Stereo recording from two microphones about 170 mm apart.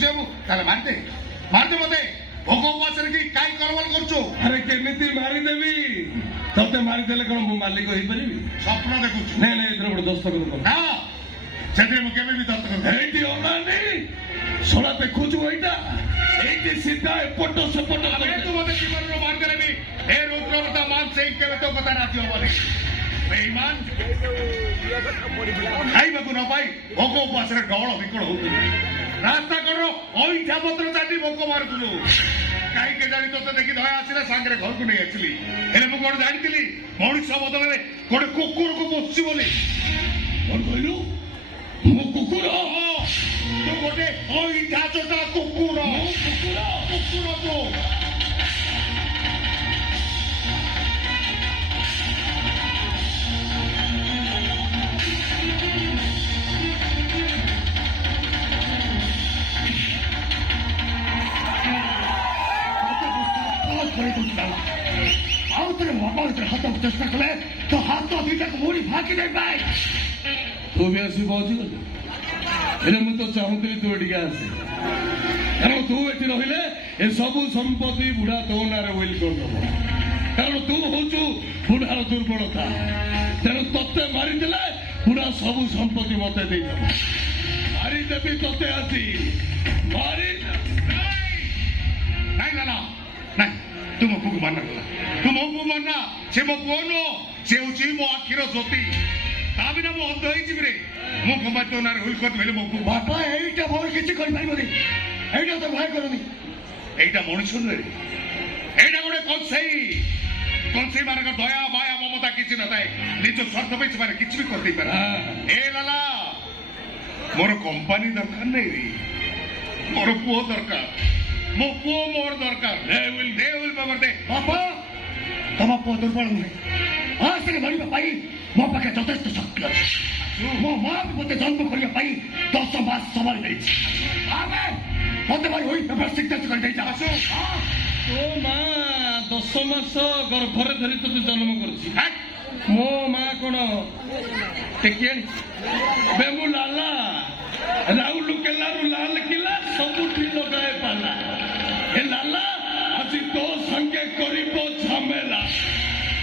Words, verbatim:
তাহলে মারতে মারতে মতে ভগবান কি কাই করবল করছো আরে কেমিতি মারি দেবি ততে মারি দেলে কোন মু মালিক হই পারিবি স্বপ্ন দেখুছি নে নে এത്ര বড় দস্তখত কর না সেতে মু কেবে বি দস্তখত এইটি অনানি সোলা দেখুଛୁ এইটা এইটি সিধা এপট সেপট আরে তু মতে জীবনর মার দেবি এ রুদ্রবতা মান সেই কেবে তো কথা রাতি হবনি বেঈমান খাইବାକୁ ନ ପାଇ ଭୋକ ଉପାସରେ ଡହଳ ବିକଳ ହଉଥିଲୁ ରାସ୍ତା କଡର ଅଇଠା ପତ୍ର ଚାଟି ଭୋକ ମାରୁଥିଲୁ କାହିଁ କେଜାଣି ତୋତେ ଦେଖି ଦୟା ଆସିଲା ସାଙ୍ଗରେ ଘରକୁ ନେଇ ଆସିଲି ହେଲେ ମୁଁ କଣ ଜାଣିଥିଲି ମଣିଷ ବଦଳରେ ଗୋଟେ କୁକୁରକୁ ପୋଷୁଛି ବୋଲି କଣ କହିଲୁ ମୁଁ କୁକୁର ତୁ ଗୋଟେ ଅଇଠା ଚୋଟା କୁକୁର କୁକୁର କୁକୁର ତୁ हाथ चेष्टा कले तो हाथ तो दुईटा मोड़ी फाकी दे भाई तू भी आसी पहुंची गली हेले मु तो चाहूली तू एटिके आसे कारण तू एटी रहिले ए सब संपत्ति बुढ़ा तो नारे विल कर दबो कारण तू होचु बुढ़ार दुर्बलता तेणु तत्ते मारी देले बुढ़ा सब संपत्ति मते दे दबो मारी देबी तत्ते आसी मारी नहीं ना ना नहीं तू मो पुक मारना तू मो पुक मारना से मो पुओ नो से होची मो आखिर ज्योति ता बिना मो अंध होई जिबरे मो कमा तो नार हुल कर भेले मो पुक बापा एटा भर किछि कर पाइबोनी एटा तो भय करनी एटा मनुष्य रे एटा गोटे कनसई कनसई मार का दया माया ममता किछि न थाए निज स्वार्थ पे मारे किछि भी कर दे पारा ए लाला मोर कंपनी दरकार नै रे मोर पुओ दरकार मो पुओ मोर दरकार they will they will Babar दे बापा तमा पुओ दुर्बल नै आज से मारिबा पाई मो पाके যথেষ্ট শক্তি আছে मो मां मते जन्म करिया पाई दस मास संभाल देई आमे मते भाई होई पेपर सिग्नेचर कर देई आसो ओ मां दस मास गर्भरे धरि तो जन्म करछि मो मां कोन टेकियानी बेमु लाला राहुल केलारू लाल किला सबुठी लगाए पाला ए लाला आज तो संगे करिबो झमेला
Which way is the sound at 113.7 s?
10° right (ahead or behind).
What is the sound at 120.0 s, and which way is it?
Speech, centre (ahead or behind).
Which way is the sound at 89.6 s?
10° right (ahead or behind).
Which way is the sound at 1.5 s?
25° right (ahead or behind).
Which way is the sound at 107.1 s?
10° right (ahead or behind).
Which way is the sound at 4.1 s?
20° right (ahead or behind).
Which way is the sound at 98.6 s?
10° right (ahead or behind).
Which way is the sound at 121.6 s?
5° right (ahead or behind).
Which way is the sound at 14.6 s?
20° right (ahead or behind).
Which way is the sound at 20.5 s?
20° right (ahead or behind).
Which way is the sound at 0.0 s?
25° right (ahead or behind).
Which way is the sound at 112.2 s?
5° right (ahead or behind).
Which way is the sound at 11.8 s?
20° right (ahead or behind).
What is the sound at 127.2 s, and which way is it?
Speech, 5° right (ahead or behind).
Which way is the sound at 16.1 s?
20° right (ahead or behind).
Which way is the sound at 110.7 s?
5° right (ahead or behind).